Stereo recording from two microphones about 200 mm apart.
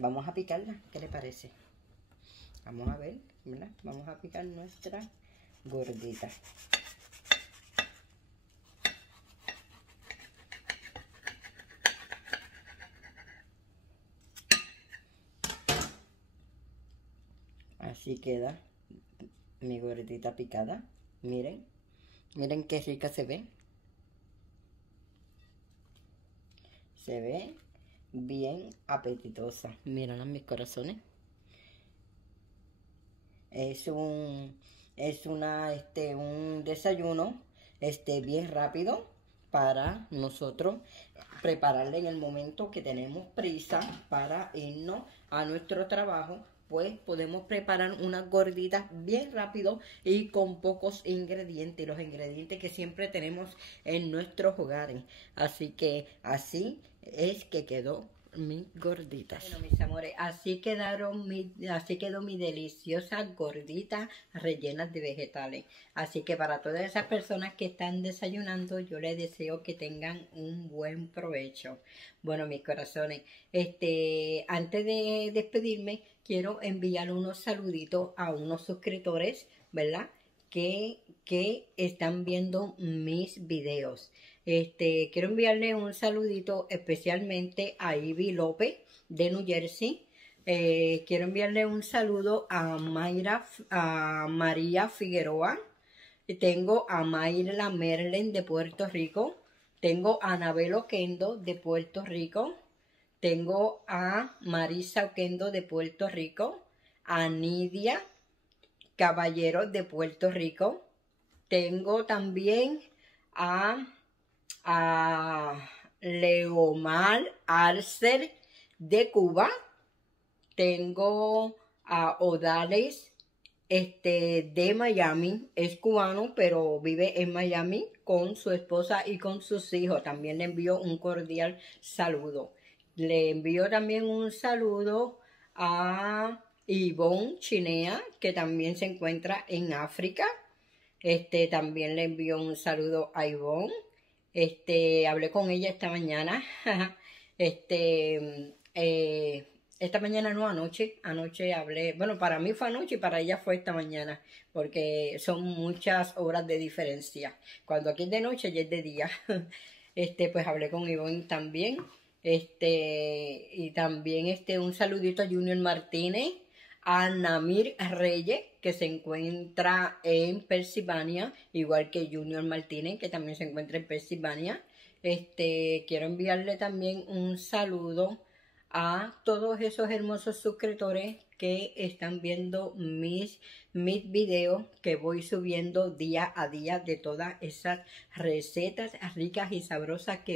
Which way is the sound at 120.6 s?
Centre (ahead or behind).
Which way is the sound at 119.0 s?
Centre (ahead or behind).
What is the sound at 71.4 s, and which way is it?
Speech, centre (ahead or behind).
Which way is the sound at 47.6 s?
65° right (ahead or behind).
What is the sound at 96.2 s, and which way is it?
Speech, 5° left (ahead or behind).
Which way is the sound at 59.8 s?
Centre (ahead or behind).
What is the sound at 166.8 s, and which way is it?
Speech, centre (ahead or behind).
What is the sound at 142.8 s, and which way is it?
Speech, centre (ahead or behind).